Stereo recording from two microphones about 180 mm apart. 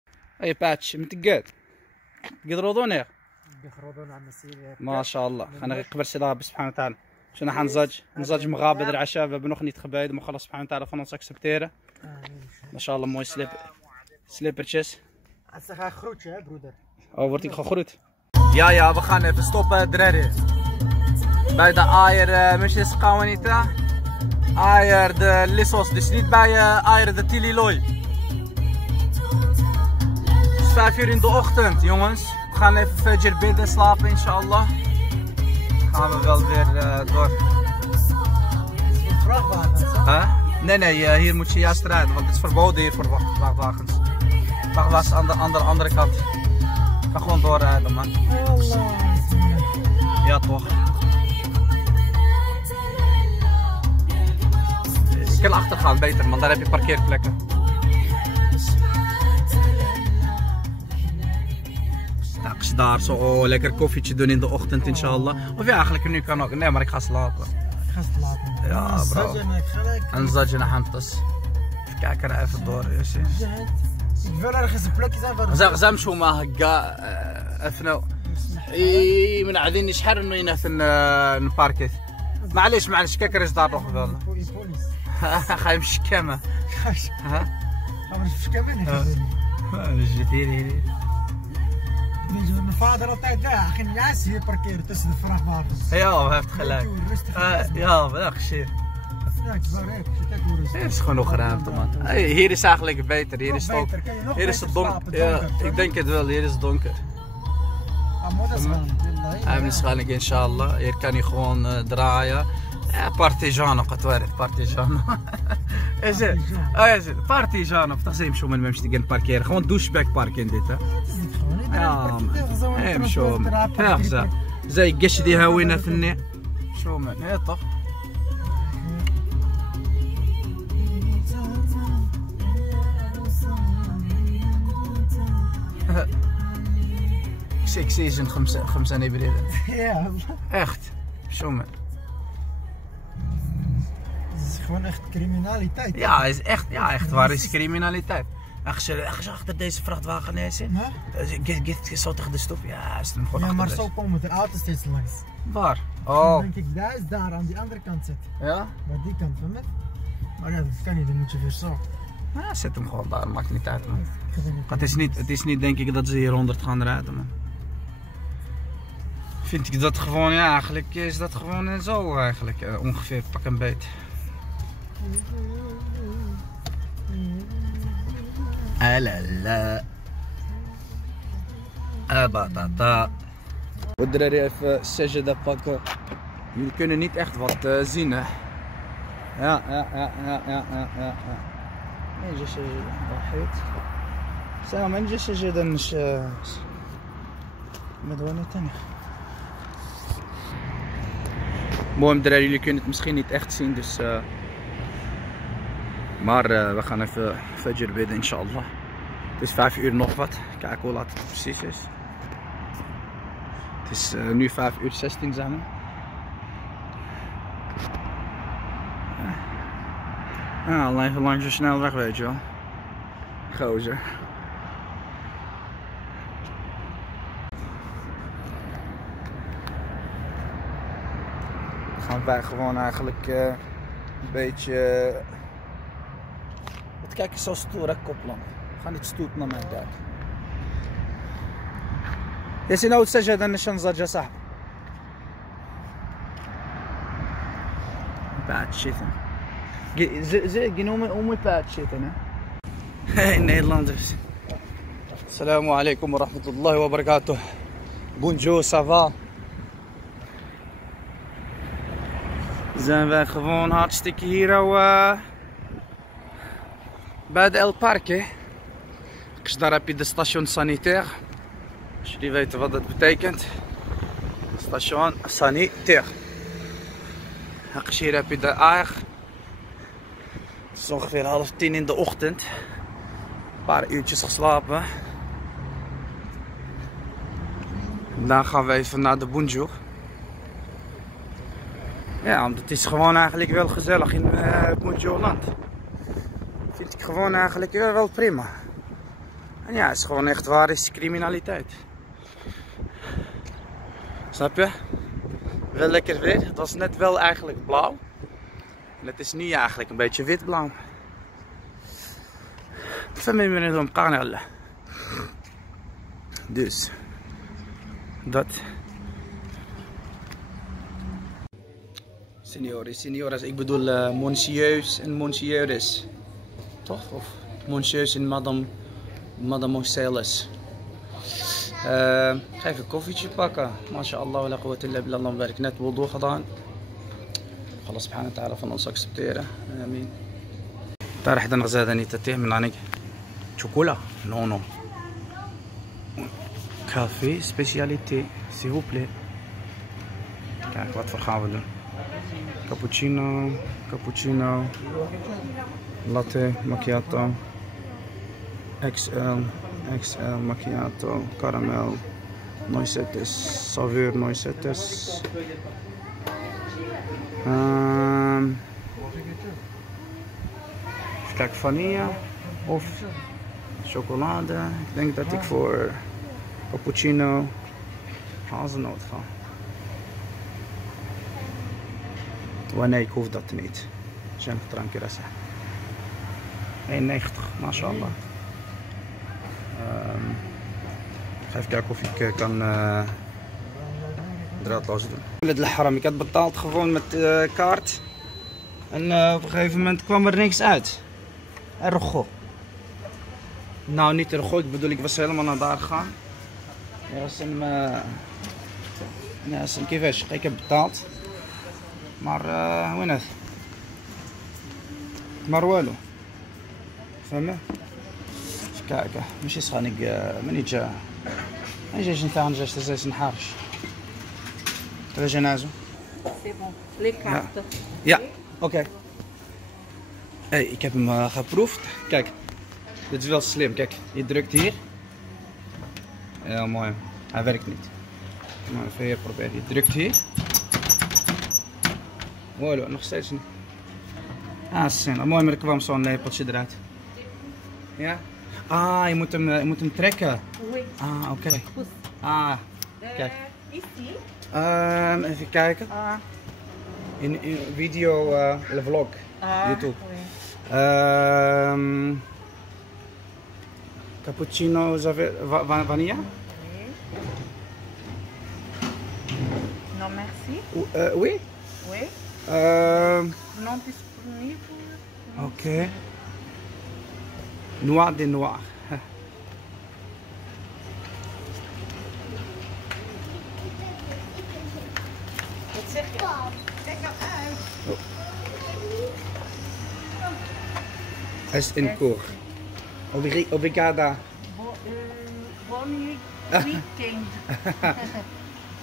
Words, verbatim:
اي باتش متقاد قدروا ظنير بيخرجون عن مسيرة ما شاء الله. انا قبل سي ربي سبحانه وتعالى شنو حنزج نزج مغابه العشاء بنخني تخبايد مو خلص سبحانه وتعالى فنصك سبتيره ما شاء الله مو سليب سليبر تشيس هسه خروج يا برودر او ورتيك خروج يا يا بخانه في ستوب دراري بعد اير مش سقاونيتا اير د ليسوس دي سنيت باي اير د تيلي لوي vijf uur in de ochtend jongens. We gaan even Fajr bidden, slapen inshallah. Gaan we wel weer uh, door. Het is geen vrachtwagens, hè? Huh? Nee, nee, uh, hier moet je juist rijden, want het is verboden hier voor vrachtwagens. Vrachtwagens aan de andere, andere kant. Ik ga gewoon doorrijden, man. Ja, toch. Ik kan achter gaan, beter, man. Daar heb je parkeerplekken. Straks daar zo oh, lekker koffietje doen in de ochtend, inshallah. Of ja, eigenlijk nu kan ook. Nee, maar ik ga slapen. Ik ga slapen. Ja, bro. En zat je naar handtas. Kijk er even door, je ziet. Ik wil ergens een plekje zijn waar... زعما شو ما هكا اثناء اي من قاعدين شحال انه يناث نباركيت معليش معليش كاكريش دار روح والله خايب شكامه ها خايب شكامه مش جيتيني mijn vader altijd daar, geen jas hier parkeren tussen de vrachtwagens. Ja, hij heeft gelijk. Uh, ja, wat een shit. Ja, ik wou even, kijk hoe rustig. Hier is genoeg ruimte, man. Hey, hier is eigenlijk beter. Hier is het ook. Hier is het donker. Ja, ik denk het wel. Hier is het donker. Hij is waarschijnlijk, inshallah. Hier kan je gewoon uh, draaien. Ja, partizano, قد وارد partizano. Is het? Oh ja, zit. Partizano. Of dat zijn zo met mensen die gaan parkeren. Gewoon doucheback parken dit, hè. Ja, man. Hem zo, man. Ja, zo. زي القش دي هاوينا في الني. شو من؟ هي toch. Ik zie ze خمسة خمسة نبريد. Ja. Echt. Zo man. Het is gewoon echt criminaliteit. Ja, is echt, ja, echt waar is criminaliteit. Als je achter deze vrachtwagen neer zit, gaat je zo tegen de stoep. Ja, is het gewoon. Ja, maar zo komen de auto's steeds langs. Waar? Oh. Dan denk ik, daar is daar aan die andere kant zitten. Ja? Bij die kant van mij. Maar ja, dat kan niet, dan moet je weer zo. Ja, zet hem gewoon daar, maakt niet uit, man. Het is niet, het is niet denk ik dat ze hier honderd gaan rijden, man. Vind ik dat gewoon, ja, eigenlijk is dat gewoon zo eigenlijk, uh, ongeveer pak een beet. Alala. Abatata. والدراري even sajada pakken. Jullie kunnen niet echt wat uh, zien, hè? Ja, ja, ja, ja, ja, ja, ja. نجي سجدة واحد. سلام نجي سجدة نش. مدونة تانية. Mooi draaien, jullie kunnen het misschien niet echt zien, dus uh, maar uh, we gaan even Fajr bidden inshallah. Het is vijf uur nog wat, kijk hoe laat het precies is. Het is uh, nu vijf uur zestien zijn we. Ja, alleen even langs de snelweg, weet je wel. Gozer. Gaan wij gewoon eigenlijk uh, een beetje. Uh, wat kijk je zo stoer, hè, Kopland? Ga niet stoer naar mij kijken. Je ziet nou het sajada en shanzad ja sahab. Bad shit. Ze genomen om het bad shit, hè? Hey Nederlanders. Assalamu alaikum wa rahmatullahi wa barakatuh. Bonjour, ça va? Zijn wij gewoon hartstikke hier uh, بعد الباركي كشدا رابيد ستاسيون سانيتير شري فايت فضت بتايكنت ستاسيون سانيتير هقشي رابيد اير. Het is ongeveer half tien in de ochtend. Een paar uurtjes geslapen. En dan gaan we even naar de Bunju. Ja, want het is gewoon eigenlijk wel gezellig in uh, Bunju-land. Vind ik gewoon eigenlijk wel, wel prima. En ja, het is gewoon echt waar is criminaliteit. Snap je? Wel lekker weer. Het was net wel eigenlijk blauw. En het is nu eigenlijk een beetje wit-blauw. فما من هذوم قانا الله. Dus dat. Senores, senioras, ik bedoel uh, monsieurs en monsieures. Toch? Of monsieurs en madame, mademoiselles. Uh, ik ga even een koffietje pakken. MashaAllah wa la quwwata illa billah. Allah barik. Net wudu gedaan. Allah subhanahu wa ta'ala van ons accepteren. Amin. Daar حدا غزاده نيتته من عنك chocolat. Non non. Café spécialité, s'il vous plaît. Kijk wat voor gaan we doen. Cappuccino, cappuccino, latte, macchiato, X L, X L, macchiato, caramel, noisettes, saveur noisettes. Um, even kijken, vanille of chocolade. Ik denk dat ik voor cappuccino hazelnoot ga. Nee, ik hoef dat niet. Zijn drankje rasa. één negentig, mashallah. Um, ik ga even kijken of ik kan uh, draadloos doen. Met Al-Haram, ik had betaald gewoon met uh, kaart. En uh, op een gegeven moment kwam er niks uit. Ergo. Nou, niet ergo, ik bedoel, ik was helemaal naar daar gegaan. Ja, dat is een. Uh, ja, dat is een kivesh. Ik heb betaald. Maar uh, hoe is het? Maar wel. فهمت؟ Even kijken. ماشي سخانك ماني جا. ماني جايش نتاع نجاش تزايس نحارش. تبغى جنازو؟ سي بون. لي كارت. Ja, oké. Hey, ik heb hem uh, geproefd. Kijk, dit is wel slim. Kijk, je drukt hier. Ja, mooi. Hij werkt niet. Maar even hier proberen. Je drukt hier. Mooi, nog steeds niet. Ah, zin. Mooi, maar er kwam zo'n lepeltje eruit. Ja? Ah, je moet hem, je moet hem trekken. Ah, oké. Okay. Ah, kijk. Um, even kijken. In, in video, uh, vlog, YouTube. Um, cappuccino, va vanilla? Non, merci. Uh, oui? Oui. Uh, non disponible. Oké. Okay. Noir de noir. Wat zeg je? Kijk nou uit. Oh. Est in cours. Obrigada. Bon weekend.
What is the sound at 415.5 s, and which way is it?
Speech, 5° right (ahead or behind).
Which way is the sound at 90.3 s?
15° left (ahead or behind).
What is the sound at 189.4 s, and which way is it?
Speech, 25° right (ahead or behind).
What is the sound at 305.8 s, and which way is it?
Speech, 5° right (ahead or behind).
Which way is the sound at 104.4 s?
5° left (ahead or behind).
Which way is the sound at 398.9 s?
5° right (ahead or behind).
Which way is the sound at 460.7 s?
15° right (ahead or behind).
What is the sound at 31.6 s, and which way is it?
Speech, 20° left (ahead or behind).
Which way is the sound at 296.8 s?
15° left (ahead or behind).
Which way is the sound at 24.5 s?
10° left (ahead or behind).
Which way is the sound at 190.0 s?
25° right (ahead or behind).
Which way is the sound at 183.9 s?
25° right (ahead or behind).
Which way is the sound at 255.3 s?
10° left (ahead or behind).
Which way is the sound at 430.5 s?
10° right (ahead or behind).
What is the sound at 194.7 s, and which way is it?
Speech, 35° right (ahead or behind).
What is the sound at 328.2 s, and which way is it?
Speech, 5° left (ahead or behind).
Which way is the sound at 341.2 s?
Centre (ahead or behind).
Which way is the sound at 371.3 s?
15° right (ahead or behind).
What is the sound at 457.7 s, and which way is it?
Speech, 15° right (ahead or behind).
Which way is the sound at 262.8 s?
15° right (ahead or behind).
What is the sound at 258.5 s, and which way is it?
Speech, centre (ahead or behind).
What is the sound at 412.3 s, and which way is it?
Speech, 5° right (ahead or behind).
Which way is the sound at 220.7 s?
10° left (ahead or behind).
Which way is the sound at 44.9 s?
25° left (ahead or behind).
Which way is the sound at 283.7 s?
20° left (ahead or behind).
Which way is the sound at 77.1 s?
10° left (ahead or behind).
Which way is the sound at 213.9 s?
20° left (ahead or behind).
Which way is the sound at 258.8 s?
15° left (ahead or behind).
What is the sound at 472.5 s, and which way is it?
Speech, 10° right (ahead or behind).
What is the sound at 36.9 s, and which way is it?
Speech, 15° left (ahead or behind).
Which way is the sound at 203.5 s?
80° left.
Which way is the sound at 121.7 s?
15° left (ahead or behind).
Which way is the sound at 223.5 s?
20° left (ahead or behind).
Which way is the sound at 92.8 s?
55° left (ahead or behind).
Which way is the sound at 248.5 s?
10° left (ahead or behind).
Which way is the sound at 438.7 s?
Centre (ahead or behind).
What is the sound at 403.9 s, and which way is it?
Speech, 5° right (ahead or behind).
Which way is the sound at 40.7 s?
15° left (ahead or behind).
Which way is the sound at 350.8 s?
15° right (ahead or behind).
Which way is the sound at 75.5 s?
25° left (ahead or behind).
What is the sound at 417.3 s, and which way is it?
Speech, 5° right (ahead or behind).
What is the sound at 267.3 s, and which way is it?
Speech, 10° left (ahead or behind).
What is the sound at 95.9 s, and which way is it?
Speech, 10° left (ahead or behind).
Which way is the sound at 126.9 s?
15° left (ahead or behind).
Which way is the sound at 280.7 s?
15° right (ahead or behind).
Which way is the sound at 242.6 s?
15° left (ahead or behind).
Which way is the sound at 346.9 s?
10° right (ahead or behind).